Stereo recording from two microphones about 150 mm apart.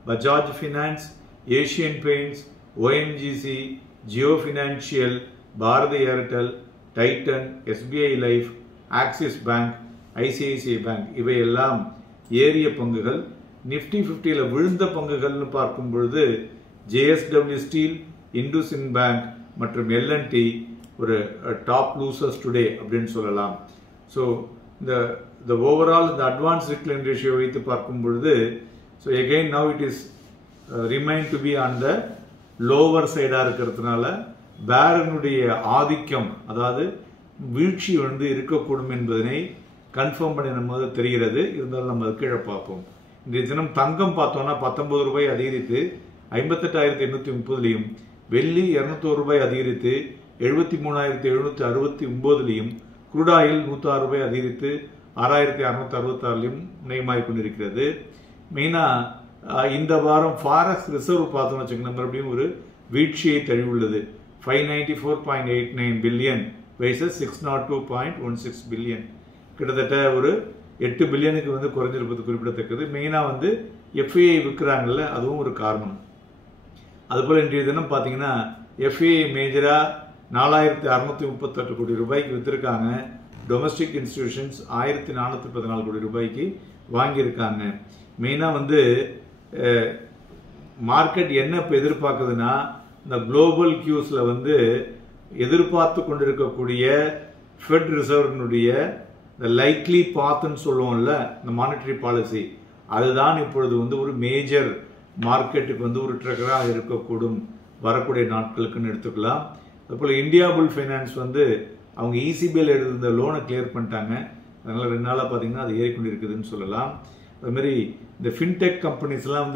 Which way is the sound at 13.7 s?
15° right (ahead or behind).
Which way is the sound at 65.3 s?
10° right (ahead or behind).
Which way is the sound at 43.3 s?
10° right (ahead or behind).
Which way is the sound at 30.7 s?
10° right (ahead or behind).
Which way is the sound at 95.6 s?
15° right (ahead or behind).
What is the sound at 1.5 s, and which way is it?
A man's voice, 15° right (ahead or behind).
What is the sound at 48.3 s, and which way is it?
Speech, 10° right (ahead or behind).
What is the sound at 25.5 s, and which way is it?
A man's voice, 15° right (ahead or behind).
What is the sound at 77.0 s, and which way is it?
Speech, 15° right (ahead or behind).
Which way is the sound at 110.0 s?
10° right (ahead or behind).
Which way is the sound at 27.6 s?
15° right (ahead or behind).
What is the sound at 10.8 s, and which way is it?
A man's voice, 15° right (ahead or behind).